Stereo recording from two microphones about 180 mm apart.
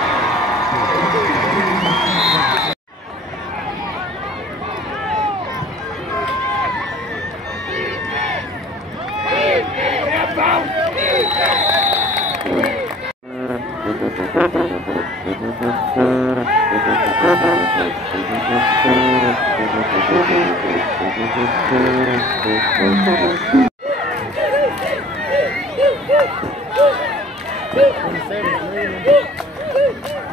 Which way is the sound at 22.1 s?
55° right (ahead or behind).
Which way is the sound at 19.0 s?
35° right (ahead or behind).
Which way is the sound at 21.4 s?
Centre (ahead or behind).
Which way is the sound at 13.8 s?
Centre (ahead or behind).